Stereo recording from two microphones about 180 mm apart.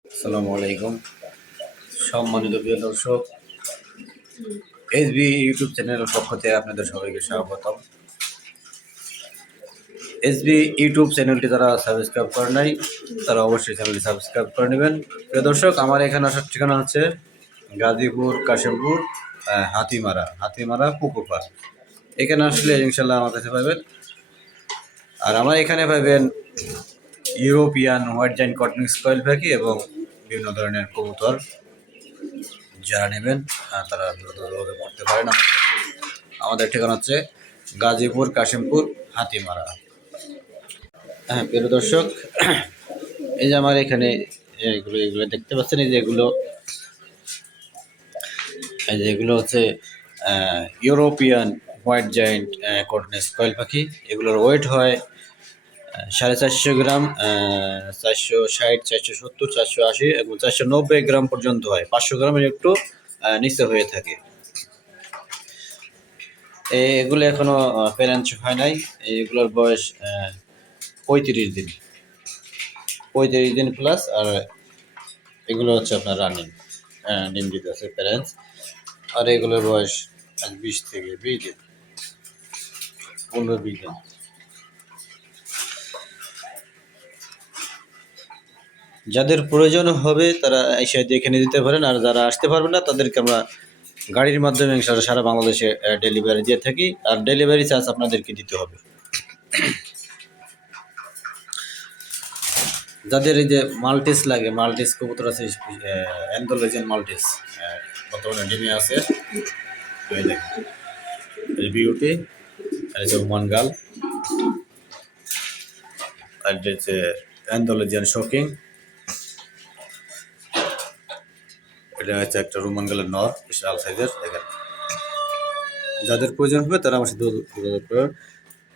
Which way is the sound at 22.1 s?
5° right (ahead or behind).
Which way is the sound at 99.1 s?
Centre (ahead or behind).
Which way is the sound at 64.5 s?
5° right (ahead or behind).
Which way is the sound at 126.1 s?
5° right (ahead or behind).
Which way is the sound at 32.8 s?
5° right (ahead or behind).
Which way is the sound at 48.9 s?
5° left (ahead or behind).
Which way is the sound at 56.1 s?
Centre (ahead or behind).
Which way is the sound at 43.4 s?
Centre (ahead or behind).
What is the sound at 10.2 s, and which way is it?
Speech, 5° right (ahead or behind).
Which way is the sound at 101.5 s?
10° left (ahead or behind).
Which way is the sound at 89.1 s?
5° left (ahead or behind).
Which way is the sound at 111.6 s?
10° right (ahead or behind).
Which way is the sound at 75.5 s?
Centre (ahead or behind).